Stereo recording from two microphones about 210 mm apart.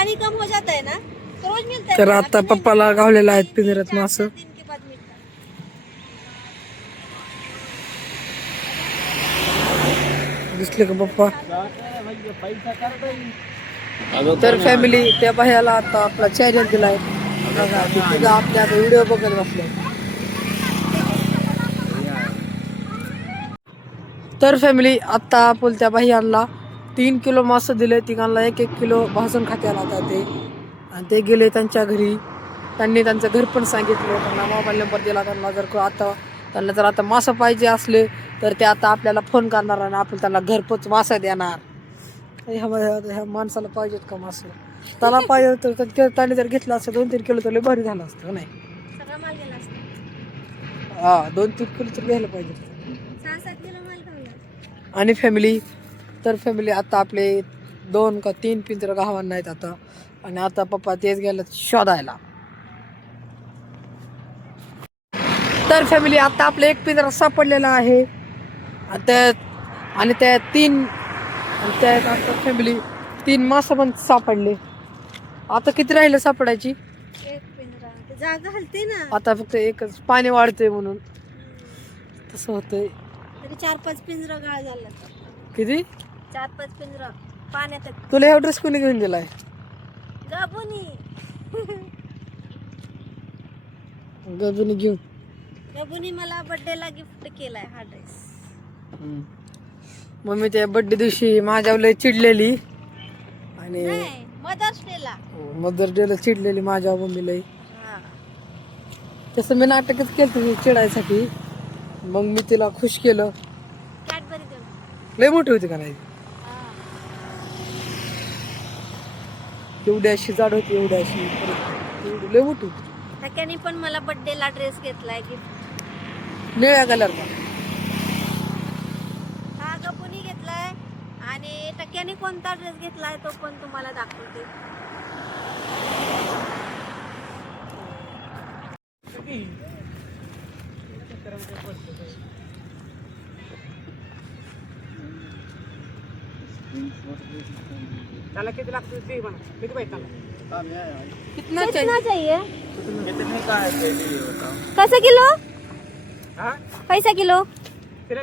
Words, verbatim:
पानी कम हो जाता है ना तो रोज मिलता है। तर आता पप्पाला गावलेला आहेत पिंजऱ्यात मासे। दिसले का पप्पा? तर फॅमिली त्या बाह्याला आता आपला चॅनल दिलाय बघा, आपल्या व्हिडिओ बघत बसले। तर फॅमिली आता आपण त्या बाह्याला तीन किलो मासे दिले, तिघांना एक एक किलो भाजून खात्याला आता ते, आणि ते गेले त्यांच्या घरी। त्यांनी त्यांचं घर पण सांगितलं, त्यांना मोबाईल नंबर दिला त्यांना, जर आता त्यांना जर आता मासे पाहिजे असले तर ते आता आपल्याला फोन करणार आणि आपण त्यांना घरपोच मासे देणार। ह्या माणसाला पाहिजेत का मासे? त्याला पाहिजे तर त्याने जर घेतलं असतं दोन तीन किलो तर लय भारी झालं असतं नाही? हा दोन तीन किलो तर घ्यायला पाहिजे। आणि फॅमिली तर फॅमिली आता आपले दोन का तीन पिंजरं गावांना नाहीत आता, आणि आता पप्पा तेच गेलं शोधायला। तर फॅमिली आता आपलं एक पिंजरा सापडलेला आहे आता, आणि त्या तीन त्यात आता फॅमिली तीन मासे पण सापडले। आता किती राहिले सापडायची? एक पिंजरा जागा हलते ना आता, फक्त एकच पाणी वाढते म्हणून तसं होतंय। चार पाच पिंजरा गाळ झाला। किती? चार पाच पिंजरा पाण्यात। तुला हे ड्रेस कोणी घेऊन दिलाय? गबुनी गबुनी घेऊन गबुनी मला बर्थडे ला गिफ्ट केलाय हा ड्रेस। मम्मी त्या बर्थडे दिवशी माझ्यावर चिडलेली, आणि मदर्स डे ला मदर्स डे ला चिडलेली माझ्या मम्मीला। तसं मी नाटकच केलं चिडायसाठी, मग मी तिला खुश केलं। लय मोठी होती का नाही? एवढी अशी जाड होती, एवढी अशी लय मोठी होती। त्याने पण मला बर्थडे ला ड्रेस घेतलाय गिफ्ट, निळ्या कलरचा। हा गपुनी घेतलाय, आणि टक्क्याने कोणता ड्रेस घेतलाय तो पण तुम्हाला दाखवते। त्याला किती लागते ते म्हणा, किती पाहिजे त्याला? कितना कितना चाहिए? कितने का है? कैसा किलो? हाँ पैसा किलो?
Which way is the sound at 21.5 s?
50° right (ahead or behind).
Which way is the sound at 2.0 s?
5° right (ahead or behind).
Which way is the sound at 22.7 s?
55° right (ahead or behind).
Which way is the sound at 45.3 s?
15° right (ahead or behind).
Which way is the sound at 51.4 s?
50° left (ahead or behind).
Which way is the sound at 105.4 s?
20° left (ahead or behind).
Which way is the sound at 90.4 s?
10° right (ahead or behind).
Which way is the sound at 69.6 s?
10° right (ahead or behind).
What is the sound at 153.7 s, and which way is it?
Speech, 55° right (ahead or behind).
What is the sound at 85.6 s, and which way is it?
Speech, 10° left (ahead or behind).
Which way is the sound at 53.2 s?
50° right (ahead or behind).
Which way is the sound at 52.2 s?
45° left (ahead or behind).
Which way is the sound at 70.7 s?
15° right (ahead or behind).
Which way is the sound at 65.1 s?
50° left (ahead or behind).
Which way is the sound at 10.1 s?
45° right (ahead or behind).